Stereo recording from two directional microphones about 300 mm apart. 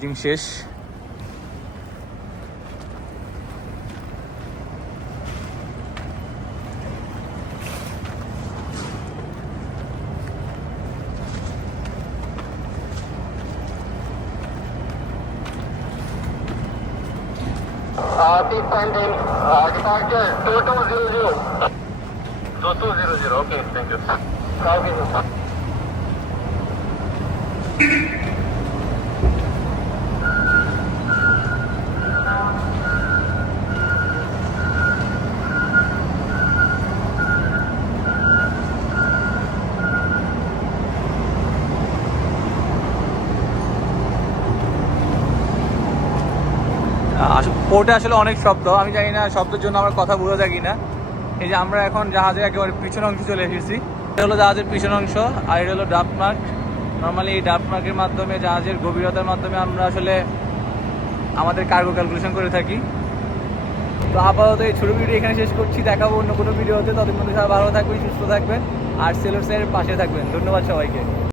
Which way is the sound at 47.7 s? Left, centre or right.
Centre.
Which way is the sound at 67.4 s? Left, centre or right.
Centre.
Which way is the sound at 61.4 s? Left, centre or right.
Centre.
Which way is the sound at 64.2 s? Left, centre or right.
Centre.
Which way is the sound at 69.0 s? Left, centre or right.
Centre.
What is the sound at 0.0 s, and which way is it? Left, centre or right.
Speech, centre.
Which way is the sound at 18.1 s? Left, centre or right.
Centre.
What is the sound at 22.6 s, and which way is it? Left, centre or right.
Speech, centre.